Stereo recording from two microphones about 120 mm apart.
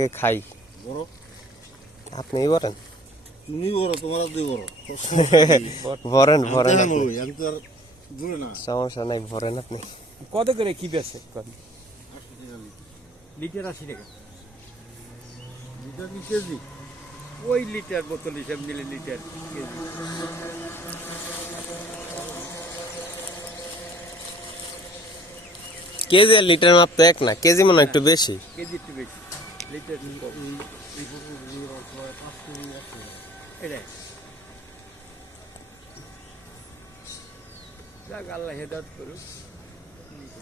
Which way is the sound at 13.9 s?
20° left (ahead or behind).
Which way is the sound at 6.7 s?
90° left.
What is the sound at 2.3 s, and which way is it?
Speech, 35° left (ahead or behind).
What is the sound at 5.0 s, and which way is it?
A man's voice, 90° left.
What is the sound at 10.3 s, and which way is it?
Speech, 50° right (ahead or behind).